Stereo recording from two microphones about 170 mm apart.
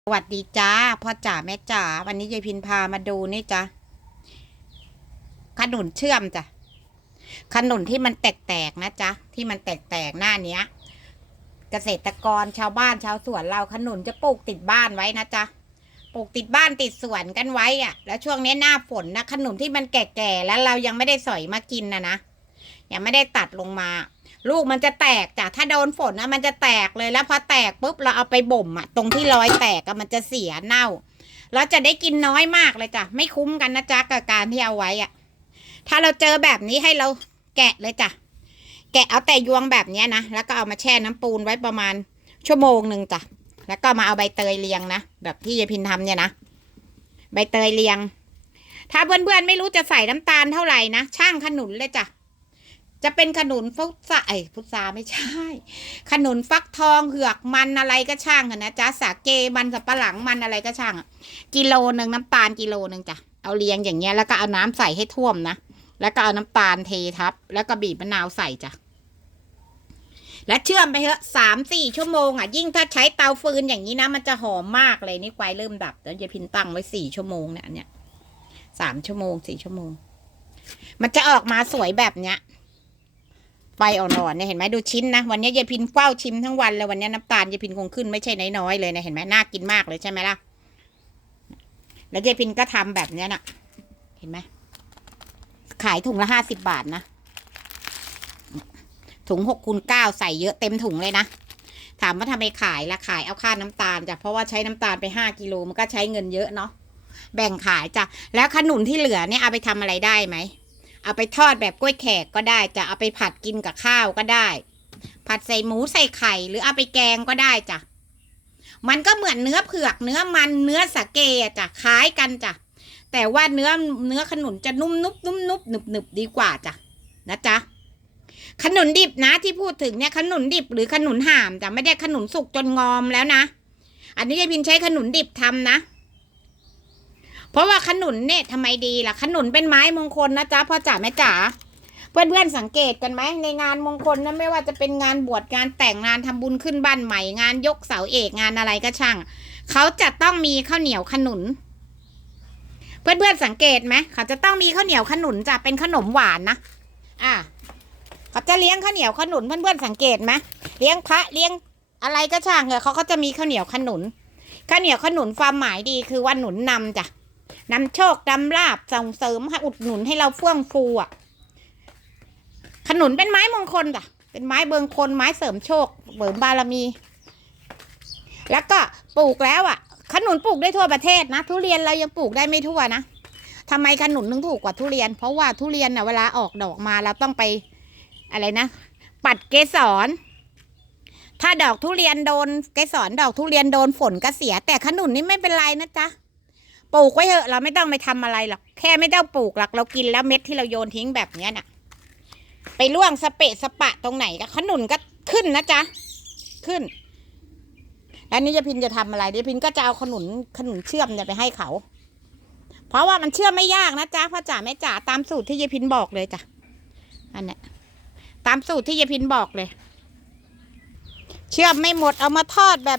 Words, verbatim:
สวัสดีจ้าพ่อจ๋าแม่จ๋าวันนี้ยายพินพามาดูนี่จ้ะขนุนเชื่อมจ้ะขนุนที่มันแตกๆนะจ๊ะที่มันแตกๆหน้าเนี้ยเกษตรกรชาวบ้านชาวสวนเราขนุนจะปลูกติดบ้านไว้นะจ๊ะปลูกติดบ้านติดสวนกันไว้อ่ะแล้วช่วงนี้หน้าฝนนะขนุนที่มันแก่ๆแล้วเรายังไม่ได้สอยมากินนะนะยังไม่ได้ตัดลงมาลูกมันจะแตกจ้ะถ้าโดนฝนนะมันจะแตกเลยแล้วพอแตกปุ๊บเราเอาไปบ่มอ่ะตรงที่รอยแตกมันจะเสียเน่าเราจะได้กินน้อยมากเลยจ้ะไม่คุ้มกันนะจ๊ะกับการที่เอาไว้อ่ะถ้าเราเจอแบบนี้ให้เราแกะเลยจ้ะแกะเอาแต่ยวงแบบนี้นะแล้วก็เอามาแช่น้ำปูนไว้ประมาณชั่วโมงหนึ่งจ้ะแล้วก็มาเอาใบเตยเรียงนะแบบที่ยายพินทำเนี่ยนะใบเตยเรียงถ้าเพื่อนๆไม่รู้จะใส่น้ำตาลเท่าไหร่นะช่างขนุนเลยจ้ะจะเป็นขนุนฟุตซาไอฟุตซาไม่ใช่ขนุนฟักทองเหือกมันอะไรก็ช่างนะจ๊ะสาเกมันสับปะหลังมันอะไรก็ช่างกิโลหนึ่งน้ำตาลกิโลหนึ่งจ้ะเอาเรียงอย่างเงี้ยแล้วก็เอาน้ำใส่ให้ท่วมนะแล้วก็เอาน้ำตาลเททับแล้วก็บีบมะนาวใส่จ้ะและเชื่อมไปเถอะสามสี่ชั่วโมงอ่ะยิ่งถ้าใช้เตาฟืนอย่างนี้นะมันจะหอมมากเลยนี่ไฟเริ่มดับแล้วยายพินตั้งไว้สี่ชั่วโมงเนี่ยเนี่ยสามชั่วโมงสี่ชั่วโมงมันจะออกมาสวยแบบเนี้ยไฟอ่อนๆเนี่ยเห็นไหมดูชิ้นนะวันนี้ยายพินเฝ้าชิมทั้งวันเลยวันนี้น้ำตาลยายพินคงขึ้นไม่ใช่น้อยๆเลยนะเห็นไหมน่ากินมากเลยใช่ไหมล่ะแล้วยายพินก็ทำแบบเนี้ยน่ะเห็นไหมขายถุงละห้าสิบบาทนะถุงหกคูณเก้าใส่เยอะเต็มถุงเลยนะถามว่าทำไมขายละขายเอาค่าน้ำตาลจ้ะเพราะว่าใช้น้ำตาลไปห้ากิโลมันก็ใช้เงินเยอะเนาะแบ่งขายจ้ะแล้วขนุนที่เหลือเนี่ยเอาไปทำอะไรได้ไหมเอาไปทอดแบบกล้วยแขกก็ได้จะเอาไปผัดกินกับข้าวก็ได้ผัดใส่หมูใส่ไข่หรือเอาไปแกงก็ได้จ้ะมันก็เหมือนเนื้อเผือกเนื้อมันเนื้อสาเกจ้ะคล้ายกันจ้ะแต่ว่าเนื้อเนื้อขนุนจะนุ่มนุบนุ่มนุบหนึบหนึบดีกว่าจ้ะนะจ๊ะขนุนดิบนะที่พูดถึงเนี่ยขนุนดิบหรือขนุนห่ามจ้ะไม่ได้ขนุนสุกจนงอมแล้วนะอันนี้ยายพินใช้ขนุนดิบทำนะเพราะว่าขนุนเนี่ยทำไมดีล่ะขนุนเป็นไม้มงคลนะจ๊ะพ่อจ๋าแม่จ๋าเพื่อนเพื่อนสังเกตกันไหมในงานมงคลนะไม่ว่าจะเป็นงานบวชงานแต่งงานทำบุญขึ้นบ้านใหม่งานยกเสาเอกงานอะไรก็ช่างเขาจะต้องมีข้าวเหนียวขนุนเพื่อนเพื่อนสังเกตไหมเขาจะต้องมีข้าวเหนียวขนุนจ้ะเป็นขนมหวานนะอ่ะเขาจะเลี้ยงข้าวเหนียวขนุนเพื่อนเพื่อนสังเกตไหมเลี้ยงพระเลี้ยงอะไรก็ช่างเลยเขาก็จะมีข้าวเหนียวขนุนข้าวเหนียวขนุนความหมายดีคือว่าหนุนนำจ้ะนำโชคนำลาภส่งเสริมให้อุดหนุนให้เราเฟื่องฟูอ่ะขนุนเป็นไม้มงคลจ้ะเป็นไม้เบิงคนไม้เสริมโชคเสริมบารมีแล้วก็ปลูกแล้วอ่ะขนุนปลูกได้ทั่วประเทศนะทุเรียนเรายังปลูกได้ไม่ทั่วนะทำไมขนุนถึงถูกกว่าทุเรียนเพราะว่าทุเรียนน่ะเวลาออกดอกมาเราต้องไปอะไรนะปัดเกสรถ้าดอกทุเรียนโดนเกสรดอกทุเรียนโดนฝนก็เสียแต่ขนุนนี่ไม่เป็นไรนะจ๊ะปลูกไว้เถอะเราไม่ต้องไปทำอะไรหรอกแค่ไม่ต้องปลูกหรอกเรากินแล้วเม็ดที่เราโยนทิ้งแบบนี้น่ะไปล่วงสเปะสปะตรงไหนก็ขนุนก็ขึ้นนะจ๊ะขึ้นแล้วนี่ยายพินจะทำอะไรยายพินก็จะเอาขนุนขนุนเชื่อมเนี่ยไปให้เขาเพราะว่ามันเชื่อมไม่ยากนะจ๊ะพ่อจ๋าแม่จ๋าตามสูตรที่ยายพินบอกเลยจ้ะอันเนี้ยตามสูตรที่ยายพินบอกเลยเชื่อมไม่หมดเอามาทอดแบบ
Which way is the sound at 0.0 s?
5° left (ahead or behind).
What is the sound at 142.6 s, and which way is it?
A woman's voice, 20° right (ahead or behind).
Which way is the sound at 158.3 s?
15° right (ahead or behind).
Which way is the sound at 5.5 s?
Centre (ahead or behind).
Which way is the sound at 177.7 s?
Centre (ahead or behind).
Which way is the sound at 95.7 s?
Centre (ahead or behind).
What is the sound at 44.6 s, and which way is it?
A woman's voice, centre (ahead or behind).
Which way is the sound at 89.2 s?
Centre (ahead or behind).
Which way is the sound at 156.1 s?
10° right (ahead or behind).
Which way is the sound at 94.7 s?
30° right (ahead or behind).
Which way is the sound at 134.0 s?
Centre (ahead or behind).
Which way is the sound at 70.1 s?
Centre (ahead or behind).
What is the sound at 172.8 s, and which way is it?
A woman's voice, centre (ahead or behind).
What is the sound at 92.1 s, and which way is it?
A woman's voice, 10° right (ahead or behind).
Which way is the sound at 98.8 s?
Centre (ahead or behind).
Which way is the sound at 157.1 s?
25° right (ahead or behind).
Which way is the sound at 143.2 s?
5° left (ahead or behind).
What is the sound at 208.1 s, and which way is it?
A woman's voice, 5° right (ahead or behind).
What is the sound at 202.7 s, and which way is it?
A woman's voice, centre (ahead or behind).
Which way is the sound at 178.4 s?
15° right (ahead or behind).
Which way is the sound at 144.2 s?
25° left (ahead or behind).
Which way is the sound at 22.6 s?
Centre (ahead or behind).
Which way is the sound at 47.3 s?
5° right (ahead or behind).